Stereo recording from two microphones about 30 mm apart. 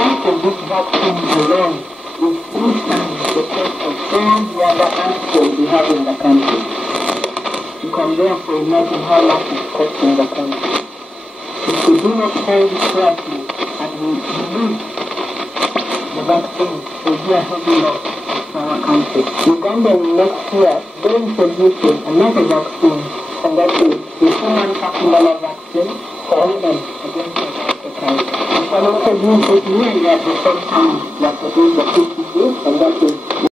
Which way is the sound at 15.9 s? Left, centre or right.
Centre.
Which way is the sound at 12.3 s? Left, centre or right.
Centre.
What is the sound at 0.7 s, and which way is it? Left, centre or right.
Speech, centre.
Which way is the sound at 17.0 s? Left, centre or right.
Centre.